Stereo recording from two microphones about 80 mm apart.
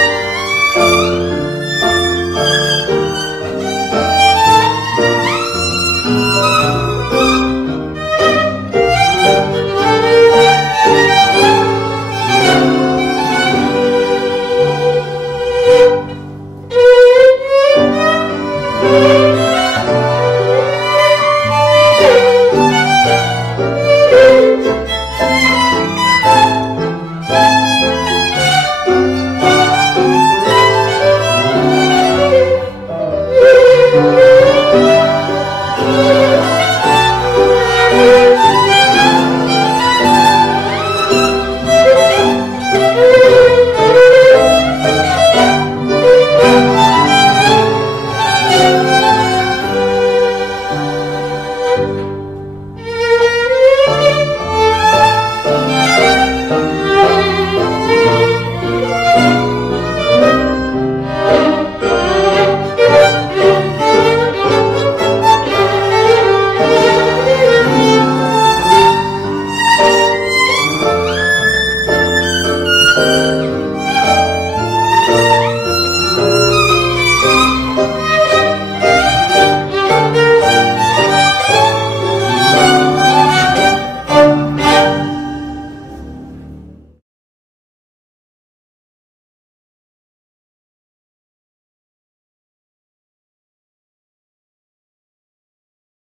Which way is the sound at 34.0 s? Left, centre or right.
Centre.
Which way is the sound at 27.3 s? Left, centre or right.
Centre.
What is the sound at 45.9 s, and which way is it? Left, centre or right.
Music, centre.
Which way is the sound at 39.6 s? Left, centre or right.
Centre.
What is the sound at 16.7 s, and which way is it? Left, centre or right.
Violin, centre.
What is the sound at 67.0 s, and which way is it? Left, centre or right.
Music, centre.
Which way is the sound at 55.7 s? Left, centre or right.
Centre.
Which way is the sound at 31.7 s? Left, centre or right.
Centre.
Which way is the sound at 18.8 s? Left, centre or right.
Centre.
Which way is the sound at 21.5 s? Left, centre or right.
Centre.